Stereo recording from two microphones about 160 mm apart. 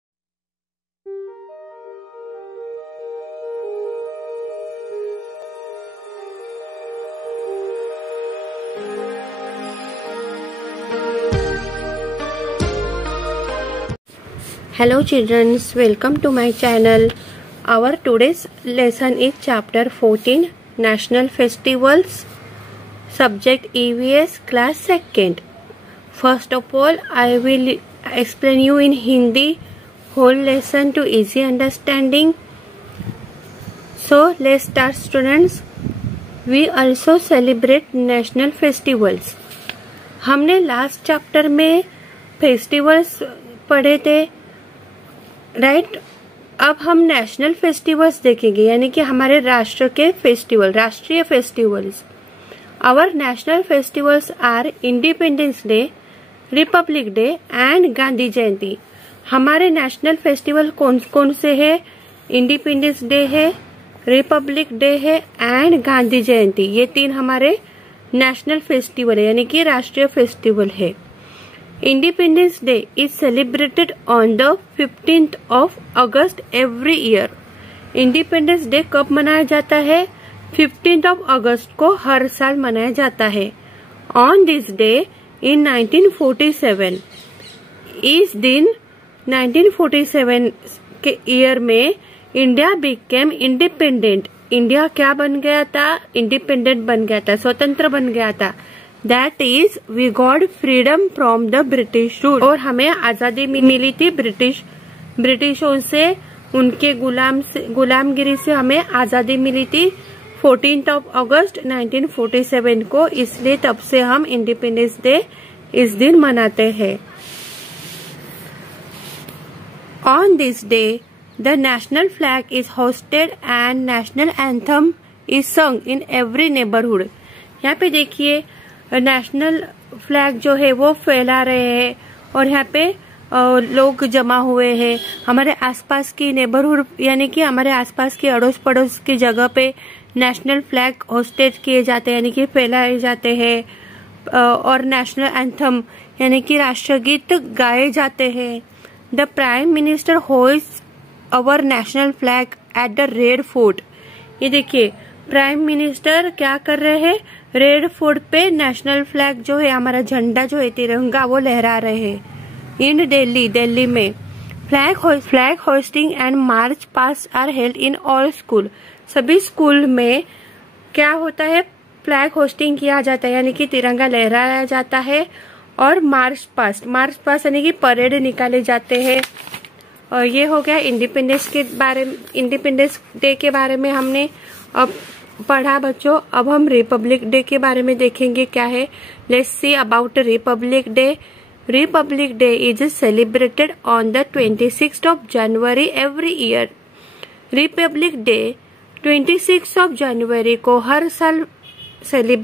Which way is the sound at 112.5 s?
10° right (ahead or behind).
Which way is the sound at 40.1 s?
5° right (ahead or behind).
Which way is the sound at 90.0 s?
10° right (ahead or behind).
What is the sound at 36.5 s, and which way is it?
Speech, 5° right (ahead or behind).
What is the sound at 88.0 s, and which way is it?
Speech, 10° right (ahead or behind).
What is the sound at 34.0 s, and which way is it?
Speech, 10° right (ahead or behind).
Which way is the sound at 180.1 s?
10° right (ahead or behind).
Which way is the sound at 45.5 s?
5° right (ahead or behind).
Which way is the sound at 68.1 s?
5° right (ahead or behind).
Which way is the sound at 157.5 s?
10° right (ahead or behind).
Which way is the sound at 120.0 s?
15° right (ahead or behind).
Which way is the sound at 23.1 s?
5° right (ahead or behind).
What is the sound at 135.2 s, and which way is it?
A woman's voice, 10° right (ahead or behind).